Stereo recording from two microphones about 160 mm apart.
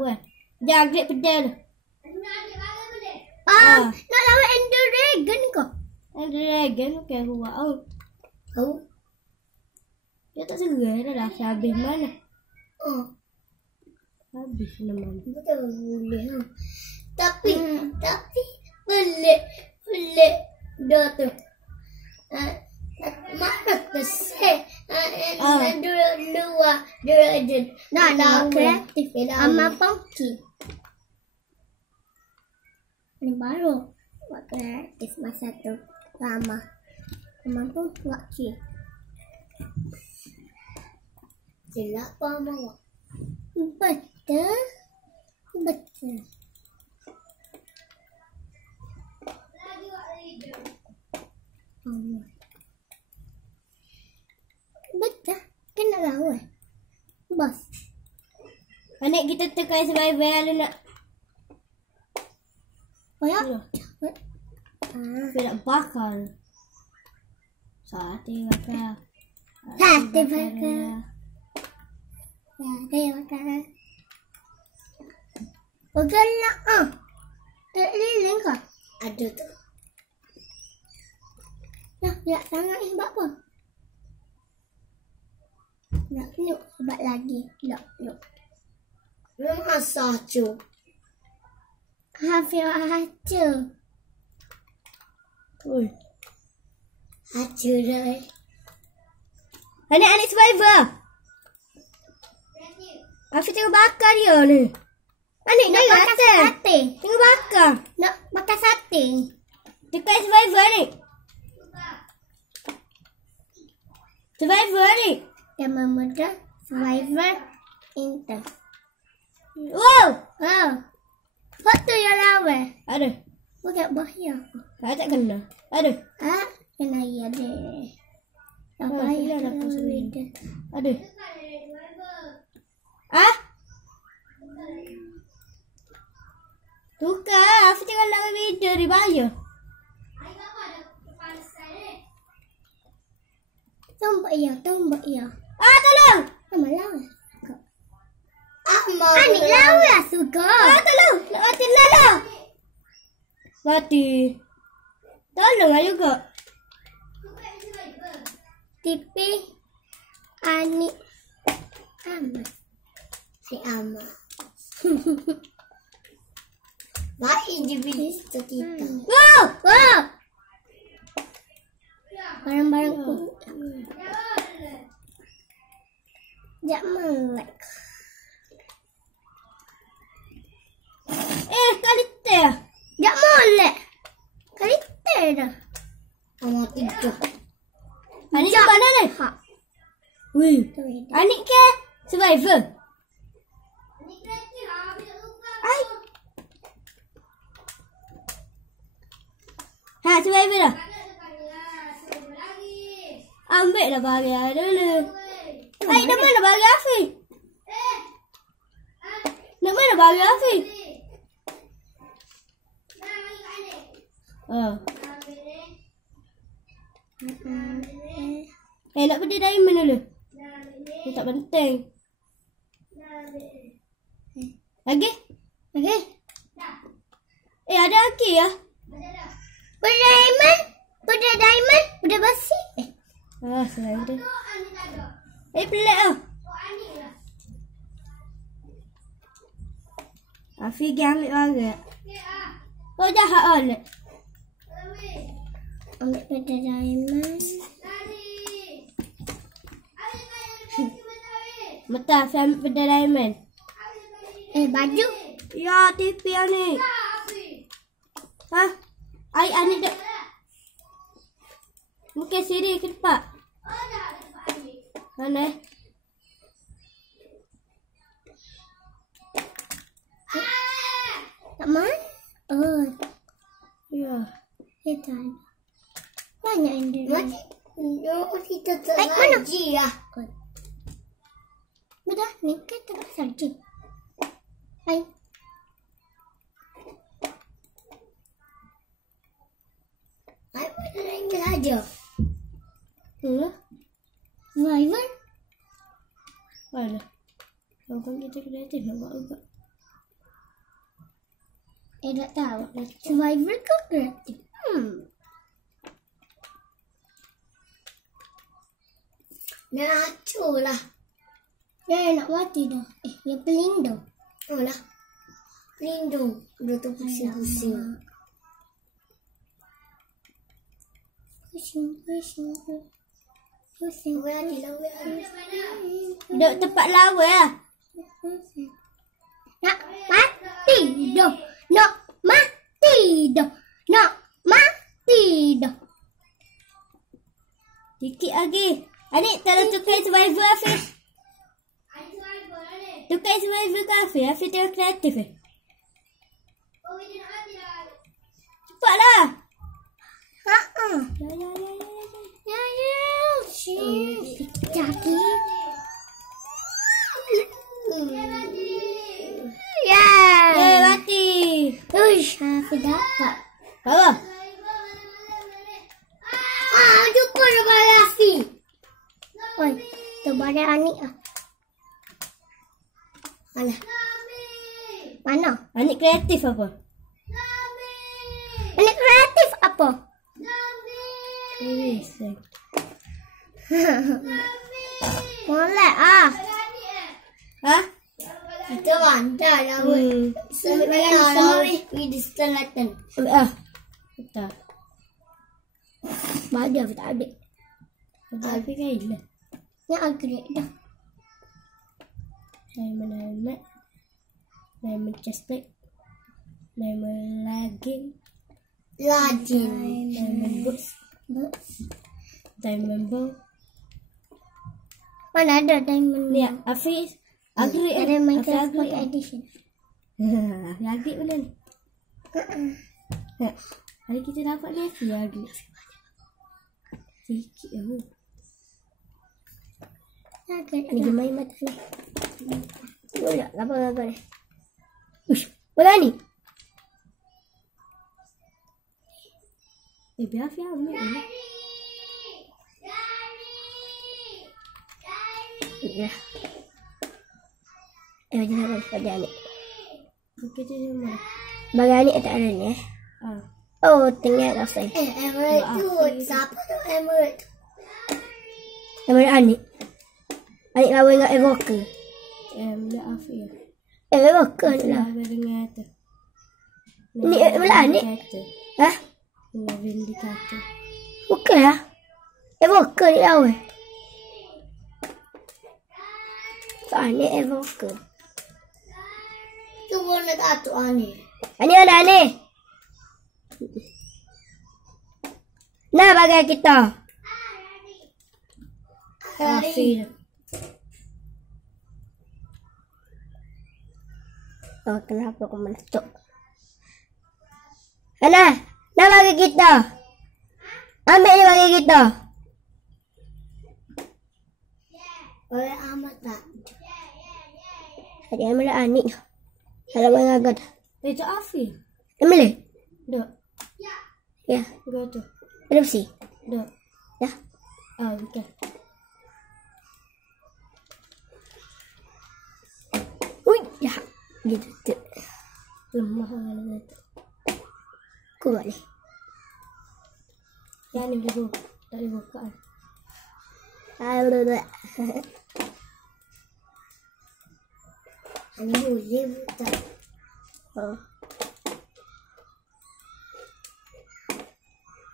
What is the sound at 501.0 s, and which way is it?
A woman's voice, 20° right (ahead or behind).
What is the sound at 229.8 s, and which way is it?
A child's voice, 70° right (ahead or behind).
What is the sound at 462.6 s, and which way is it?
A child's voice, 35° left (ahead or behind).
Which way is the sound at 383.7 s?
65° right (ahead or behind).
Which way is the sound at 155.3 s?
40° left (ahead or behind).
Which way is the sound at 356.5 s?
45° left (ahead or behind).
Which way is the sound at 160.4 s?
70° right (ahead or behind).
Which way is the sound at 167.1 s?
50° left (ahead or behind).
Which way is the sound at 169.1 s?
35° left (ahead or behind).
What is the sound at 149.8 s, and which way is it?
A child's voice, 70° right (ahead or behind).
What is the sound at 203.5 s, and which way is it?
A child's voice, 35° left (ahead or behind).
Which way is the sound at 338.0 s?
40° left (ahead or behind).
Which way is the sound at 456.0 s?
50° left (ahead or behind).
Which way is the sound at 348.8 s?
40° left (ahead or behind).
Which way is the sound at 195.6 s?
25° left (ahead or behind).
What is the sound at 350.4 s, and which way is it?
Babbling, 70° right (ahead or behind).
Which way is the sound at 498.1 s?
5° right (ahead or behind).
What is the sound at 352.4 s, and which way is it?
Child singing, 65° right (ahead or behind).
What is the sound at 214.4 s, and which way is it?
A child's voice, 35° left (ahead or behind).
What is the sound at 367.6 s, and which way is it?
Child singing, 50° left (ahead or behind).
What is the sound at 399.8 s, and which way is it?
A child's voice, 65° right (ahead or behind).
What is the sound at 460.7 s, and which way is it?
A child's voice, 15° right (ahead or behind).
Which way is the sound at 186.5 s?
50° left (ahead or behind).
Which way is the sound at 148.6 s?
50° left (ahead or behind).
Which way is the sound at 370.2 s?
75° right (ahead or behind).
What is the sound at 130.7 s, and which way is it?
A child's voice, 40° left (ahead or behind).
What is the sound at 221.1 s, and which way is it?
A woman's voice, 40° left (ahead or behind).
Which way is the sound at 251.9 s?
35° left (ahead or behind).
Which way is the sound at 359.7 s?
70° right (ahead or behind).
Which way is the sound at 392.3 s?
50° left (ahead or behind).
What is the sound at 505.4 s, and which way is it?
A child's voice, 40° left (ahead or behind).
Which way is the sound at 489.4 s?
45° left (ahead or behind).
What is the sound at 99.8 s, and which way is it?
A woman's voice, 45° left (ahead or behind).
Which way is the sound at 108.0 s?
70° right (ahead or behind).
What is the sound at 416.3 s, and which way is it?
A woman's voice, 35° left (ahead or behind).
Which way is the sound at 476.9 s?
10° right (ahead or behind).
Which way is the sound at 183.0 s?
65° right (ahead or behind).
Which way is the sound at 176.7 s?
65° right (ahead or behind).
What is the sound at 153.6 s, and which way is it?
A child's voice, 40° left (ahead or behind).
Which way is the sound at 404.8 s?
40° left (ahead or behind).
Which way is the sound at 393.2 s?
30° right (ahead or behind).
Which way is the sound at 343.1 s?
40° left (ahead or behind).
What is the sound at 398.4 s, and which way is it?
A child's voice, 40° left (ahead or behind).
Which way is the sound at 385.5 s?
70° right (ahead or behind).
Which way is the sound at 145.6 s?
40° left (ahead or behind).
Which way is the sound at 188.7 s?
30° left (ahead or behind).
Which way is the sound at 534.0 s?
20° right (ahead or behind).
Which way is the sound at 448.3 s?
10° right (ahead or behind).